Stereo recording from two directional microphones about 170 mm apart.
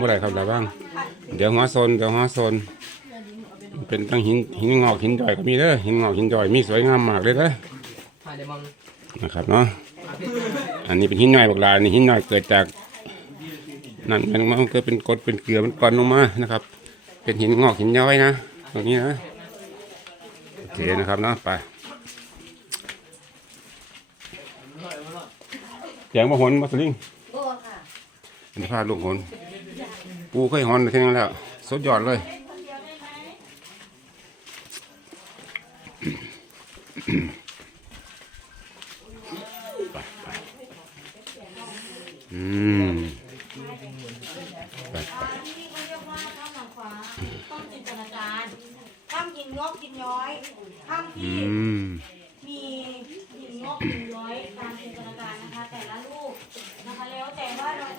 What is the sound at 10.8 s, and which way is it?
Speech, 40° right (ahead or behind).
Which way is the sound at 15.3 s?
15° right (ahead or behind).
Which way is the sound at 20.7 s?
20° right (ahead or behind).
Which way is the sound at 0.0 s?
40° right (ahead or behind).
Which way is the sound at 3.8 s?
40° right (ahead or behind).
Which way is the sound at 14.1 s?
40° right (ahead or behind).